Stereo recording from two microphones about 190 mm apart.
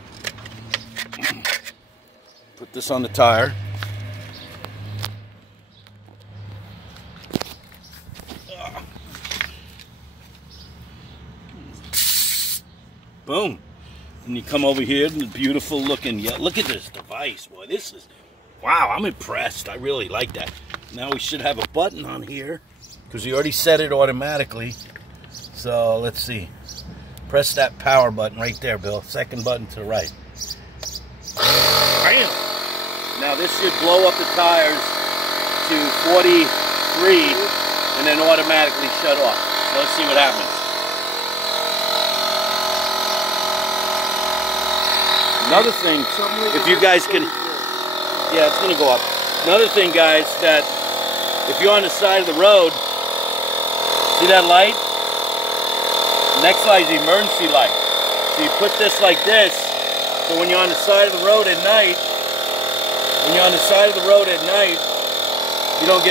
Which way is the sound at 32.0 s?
15° right (ahead or behind).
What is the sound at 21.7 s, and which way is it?
Speech, 20° right (ahead or behind).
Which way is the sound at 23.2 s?
15° right (ahead or behind).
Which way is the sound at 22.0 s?
15° right (ahead or behind).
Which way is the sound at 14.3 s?
5° left (ahead or behind).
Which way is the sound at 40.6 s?
Centre (ahead or behind).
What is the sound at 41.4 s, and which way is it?
Engine, centre (ahead or behind).